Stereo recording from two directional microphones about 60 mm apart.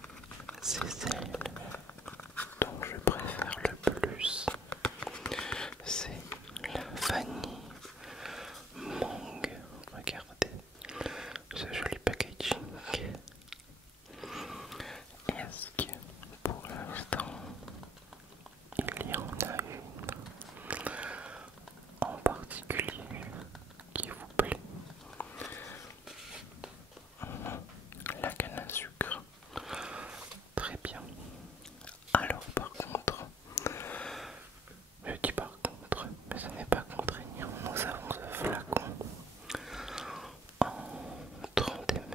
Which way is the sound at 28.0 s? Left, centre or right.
Left.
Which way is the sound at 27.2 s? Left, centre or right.
Left.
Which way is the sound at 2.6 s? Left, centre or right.
Left.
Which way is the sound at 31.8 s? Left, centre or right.
Left.